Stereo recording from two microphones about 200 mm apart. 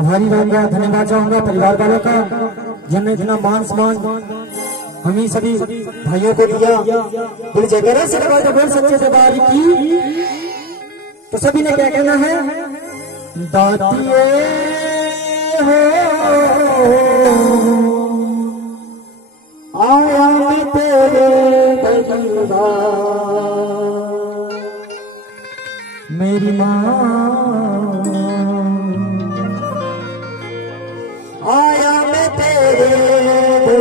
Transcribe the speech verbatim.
भारी रहूंगा। धन्यवाद चाहूंगा परिवार वालों का जिन्होंने इतना मान सम्मान हमें सभी भाइयों को दिया। बोल जयकारा से लगाओ तो बोल सच्चे दरबार की। तो सभी ने क्या कहना है, दातिए हो आया मैं तेरे दरबार, मेरी माँ आया मैं तेरे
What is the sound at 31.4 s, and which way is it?
Music, 45° left (ahead or behind).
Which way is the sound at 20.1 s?
40° left (ahead or behind).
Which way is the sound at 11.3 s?
50° left (ahead or behind).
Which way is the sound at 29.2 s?
60° left (ahead or behind).